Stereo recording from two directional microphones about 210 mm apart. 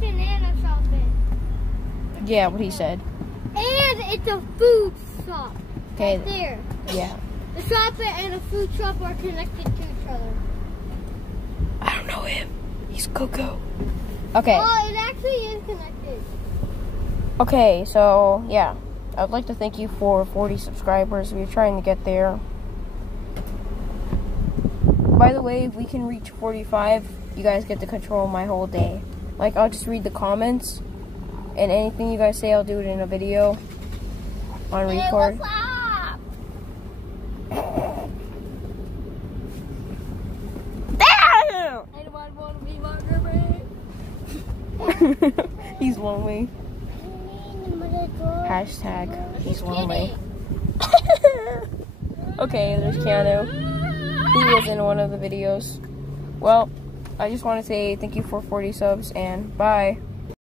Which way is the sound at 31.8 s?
20° left (ahead or behind).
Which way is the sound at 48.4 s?
5° right (ahead or behind).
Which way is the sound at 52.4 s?
5° right (ahead or behind).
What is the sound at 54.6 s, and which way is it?
Speech, 10° right (ahead or behind).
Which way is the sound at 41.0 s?
5° left (ahead or behind).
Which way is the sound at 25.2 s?
Centre (ahead or behind).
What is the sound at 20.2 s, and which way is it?
A woman's voice, centre (ahead or behind).